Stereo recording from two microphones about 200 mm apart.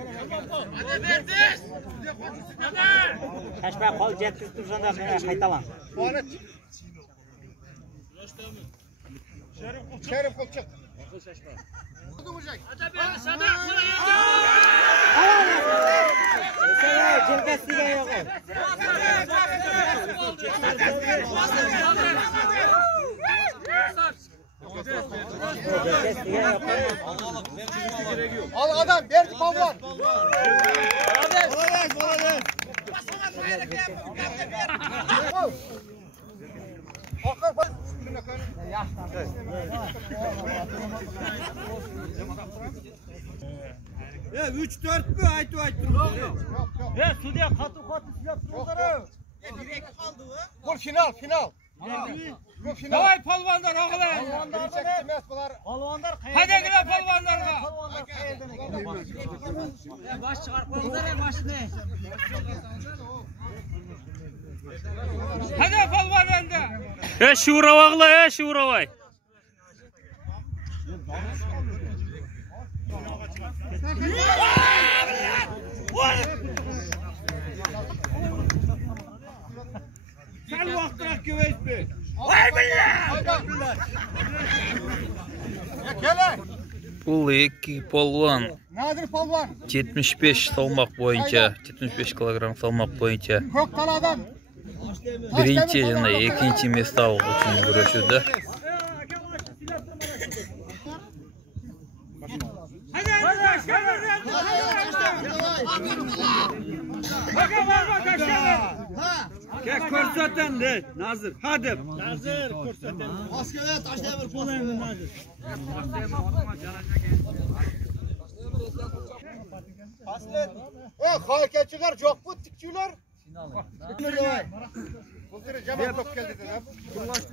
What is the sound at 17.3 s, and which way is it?
Speech, 45° right (ahead or behind).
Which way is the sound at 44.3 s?
20° right (ahead or behind).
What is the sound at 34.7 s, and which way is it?
Speech, 25° left (ahead or behind).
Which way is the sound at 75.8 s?
35° left (ahead or behind).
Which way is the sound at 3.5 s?
55° right (ahead or behind).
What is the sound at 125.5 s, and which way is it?
Speech, 45° left (ahead or behind).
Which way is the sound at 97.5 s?
60° left (ahead or behind).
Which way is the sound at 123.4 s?
50° right (ahead or behind).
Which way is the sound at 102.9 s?
55° left (ahead or behind).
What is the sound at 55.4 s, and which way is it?
Speech, 45° left (ahead or behind).